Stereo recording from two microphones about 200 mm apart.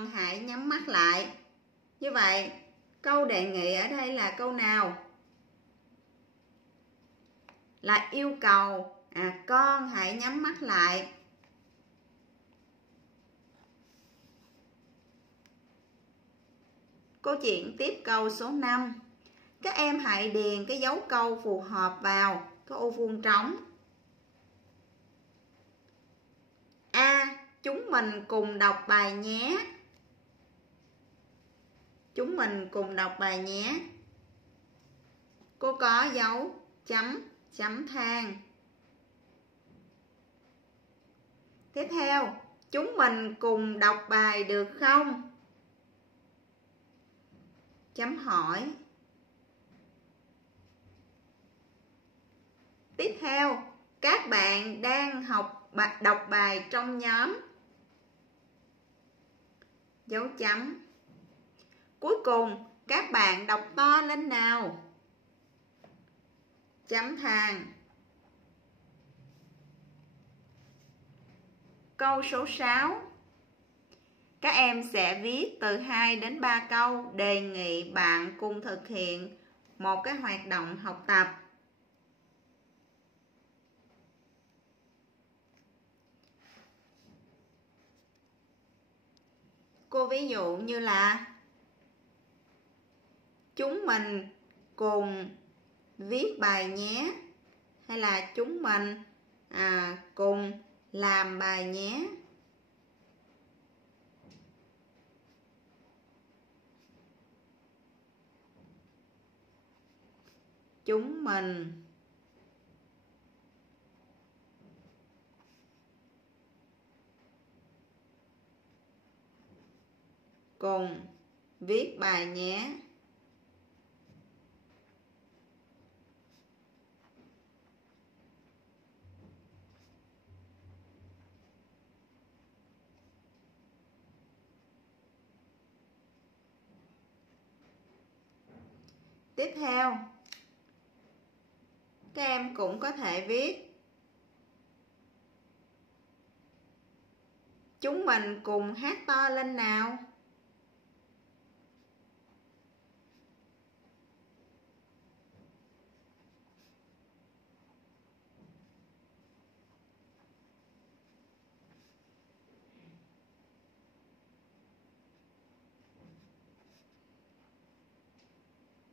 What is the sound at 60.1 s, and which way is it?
Speech, 15° right (ahead or behind).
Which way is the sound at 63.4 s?
20° right (ahead or behind).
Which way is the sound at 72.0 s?
10° right (ahead or behind).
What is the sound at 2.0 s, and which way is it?
A woman's voice, 20° right (ahead or behind).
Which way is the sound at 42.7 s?
15° right (ahead or behind).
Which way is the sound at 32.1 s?
20° right (ahead or behind).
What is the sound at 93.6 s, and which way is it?
A woman's voice, 20° right (ahead or behind).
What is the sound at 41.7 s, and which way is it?
Speech, 15° right (ahead or behind).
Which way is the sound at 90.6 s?
20° right (ahead or behind).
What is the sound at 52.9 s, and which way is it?
Speech, 10° right (ahead or behind).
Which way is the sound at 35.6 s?
20° right (ahead or behind).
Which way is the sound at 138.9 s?
20° right (ahead or behind).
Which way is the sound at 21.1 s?
15° right (ahead or behind).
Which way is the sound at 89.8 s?
20° right (ahead or behind).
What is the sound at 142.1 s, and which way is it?
A woman's voice, 20° right (ahead or behind).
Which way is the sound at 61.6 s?
15° right (ahead or behind).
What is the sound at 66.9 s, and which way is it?
A woman's voice, 15° right (ahead or behind).